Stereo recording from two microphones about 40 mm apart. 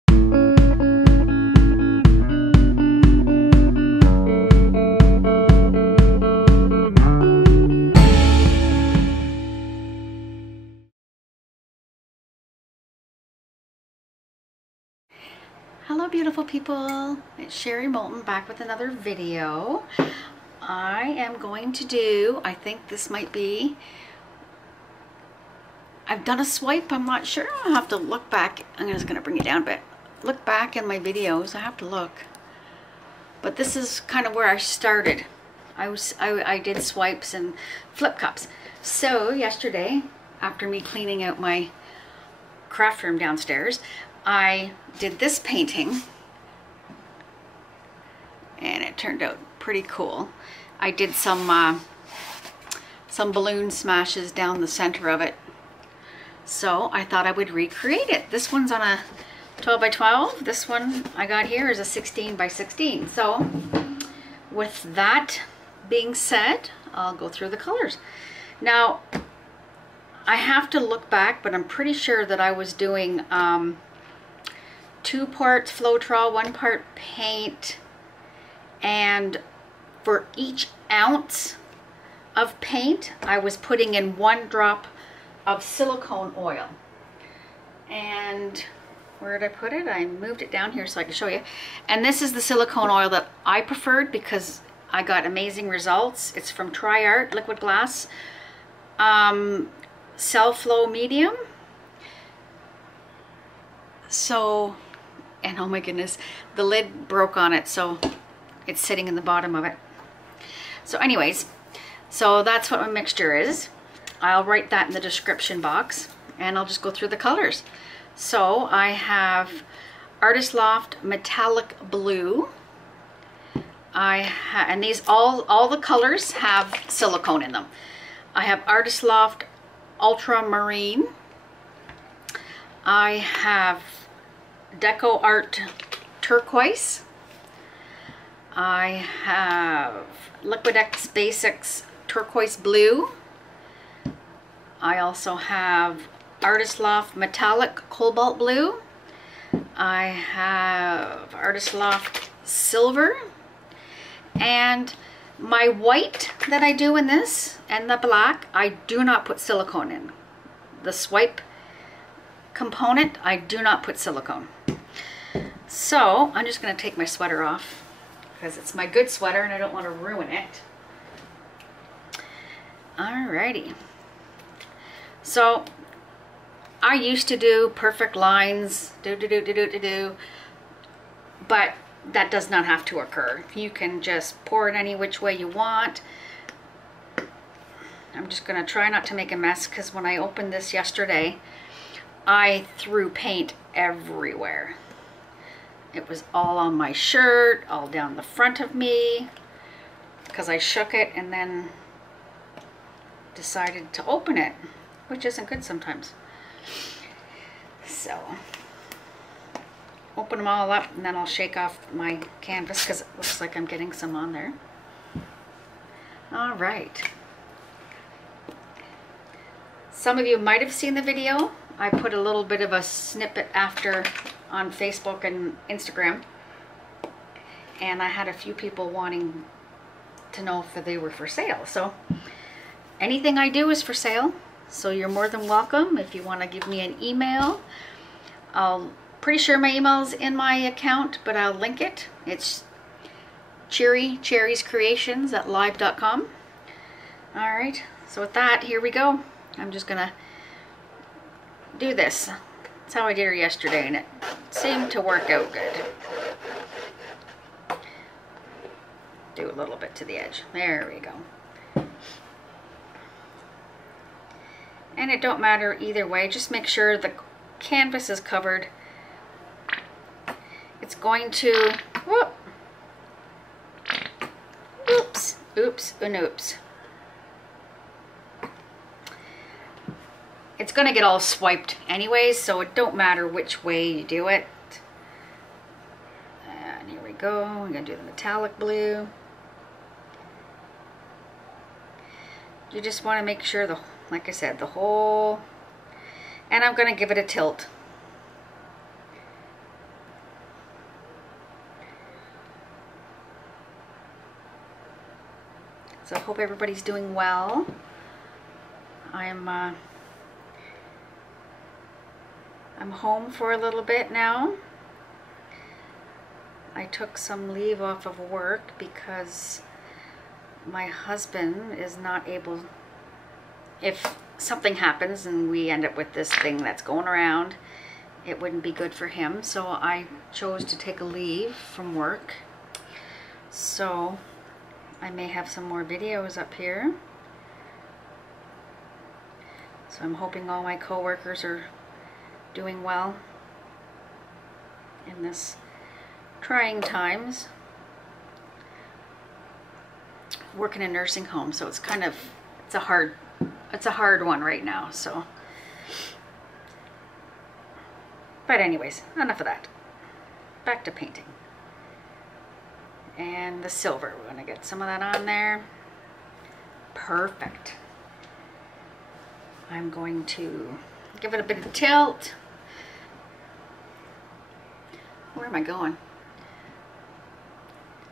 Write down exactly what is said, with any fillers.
Hello beautiful people, it's Sherry Moulton back with another video. I am going to do, I think this might be, I've done a swipe, I'm not sure, I'll have to look back. I'm just going to bring it down a bit. Look back in my videos, I have to look. But this is kind of where I started. I, was, I, I did swipes and flip cups. So yesterday, after me cleaning out my craft room downstairs, I did this painting and it turned out pretty cool. I did some uh, some balloon smashes down the center of it, so I thought I would recreate it. This one's on a twelve by twelve. This one I got here is a sixteen by sixteen. So with that being said, I'll go through the colors. Now I have to look back, but I'm pretty sure that I was doing um, two parts Floetrol, one part paint, and for each ounce of paint I was putting in one drop of silicone oil. And where did I put it? I moved it down here so I can show you. And this is the silicone oil that I preferred because I got amazing results. It's from Tri-Art Liquid Glass, um, Cell Flow Medium. So, and oh my goodness, the lid broke on it, so it's sitting in the bottom of it. So anyways, so that's what my mixture is. I'll write that in the description box and I'll just go through the colors. So I have Artist Loft Metallic Blue. I ha and these all all the colors have silicone in them. I have Artist Loft Ultramarine. I have Deco Art Turquoise. I have Liquitex Basics Turquoise Blue. I also have Artist Loft Metallic Cobalt Blue. I have Artist Loft Silver. And my white that I do in this and the black, I do not put silicone in. The swipe component, I do not put silicone. So I'm just going to take my sweater off because it's my good sweater and I don't want to ruin it. Alrighty. So I used to do perfect lines, do do do do do do do, but that does not have to occur. You can just pour it any which way you want. I'm just going to try not to make a mess because when I opened this yesterday, I threw paint everywhere. It was all on my shirt, all down the front of me, because I shook it and then decided to open it, which isn't good sometimes. So open them all up, and then I'll shake off my canvas because it looks like I'm getting some on there. All right. Some of you might have seen the video. I put a little bit of a snippet after on Facebook and Instagram, and I had a few people wanting to know if they were for sale. So anything I do is for sale, so you're more than welcome. If you want to give me an email, I'm pretty sure my email's in my account, but I'll link it. It's Cheery Cherries Creations at live dot com. All right, so with that, here we go. I'm just gonna do this. That's how I did her yesterday, and it seemed to work out good. Do a little bit to the edge. There we go. And it don't matter either way. Just make sure the canvas is covered. It's going to, whoop, oops, oops, and oops. It's going to get all swiped anyways, so it don't matter which way you do it. And here we go. I'm going to do the metallic blue. You just want to make sure, the, like I said, the whole, and I'm going to give it a tilt. So I hope everybody's doing well. I'm uh, I'm home for a little bit now. I took some leave off of work because my husband is not able, if something happens and we end up with this thing that's going around, it wouldn't be good for him. So I chose to take a leave from work. So I may have some more videos up here. So I'm hoping all my co-workers are doing well in this trying times. Work in a nursing home, so it's kind of, it's a hard, it's a hard one right now, so. But anyways, enough of that. Back to painting. And the silver, we're gonna get some of that on there. Perfect. I'm going to give it a bit of tilt. Where am I going?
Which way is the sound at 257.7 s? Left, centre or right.
Centre.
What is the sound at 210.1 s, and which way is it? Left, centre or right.
A woman's voice, centre.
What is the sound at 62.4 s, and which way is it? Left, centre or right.
A woman's voice, left.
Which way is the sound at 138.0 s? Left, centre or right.
Centre.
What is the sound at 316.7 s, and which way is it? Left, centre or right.
Speech, centre.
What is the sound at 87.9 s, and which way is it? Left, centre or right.
A woman's voice, right.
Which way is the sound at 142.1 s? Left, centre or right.
Centre.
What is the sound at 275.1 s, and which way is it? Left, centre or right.
Speech, centre.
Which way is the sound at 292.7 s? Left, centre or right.
Centre.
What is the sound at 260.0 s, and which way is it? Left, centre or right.
Speech, centre.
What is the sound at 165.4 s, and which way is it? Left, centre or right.
Speech, centre.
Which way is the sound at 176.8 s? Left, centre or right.
Centre.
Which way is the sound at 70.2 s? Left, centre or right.
Centre.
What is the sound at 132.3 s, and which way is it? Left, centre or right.
Speech, centre.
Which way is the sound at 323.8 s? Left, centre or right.
Centre.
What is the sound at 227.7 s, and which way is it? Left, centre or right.
Speech, centre.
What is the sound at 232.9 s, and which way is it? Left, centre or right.
Speech, centre.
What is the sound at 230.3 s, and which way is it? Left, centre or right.
A woman's voice, centre.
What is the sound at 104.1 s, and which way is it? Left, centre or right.
A woman's voice, centre.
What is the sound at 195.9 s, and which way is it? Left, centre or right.
A woman's voice, centre.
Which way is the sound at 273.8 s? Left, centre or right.
Centre.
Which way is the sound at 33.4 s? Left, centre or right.
Centre.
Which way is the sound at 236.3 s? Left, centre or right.
Centre.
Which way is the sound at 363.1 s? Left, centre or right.
Centre.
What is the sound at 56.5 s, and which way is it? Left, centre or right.
Speech, centre.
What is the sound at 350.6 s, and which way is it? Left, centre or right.
Speech, centre.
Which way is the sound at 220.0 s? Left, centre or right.
Centre.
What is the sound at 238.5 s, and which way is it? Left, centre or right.
A woman's voice, centre.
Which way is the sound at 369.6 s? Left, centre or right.
Centre.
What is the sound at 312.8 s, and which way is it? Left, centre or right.
Speech, centre.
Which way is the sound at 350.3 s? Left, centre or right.
Centre.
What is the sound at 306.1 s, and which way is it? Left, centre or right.
Speech, centre.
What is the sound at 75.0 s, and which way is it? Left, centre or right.
A woman's voice, centre.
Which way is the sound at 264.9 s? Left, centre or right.
Centre.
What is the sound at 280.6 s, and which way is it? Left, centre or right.
A woman's voice, centre.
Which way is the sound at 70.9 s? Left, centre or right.
Centre.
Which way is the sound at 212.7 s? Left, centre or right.
Centre.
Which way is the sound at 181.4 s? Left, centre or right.
Centre.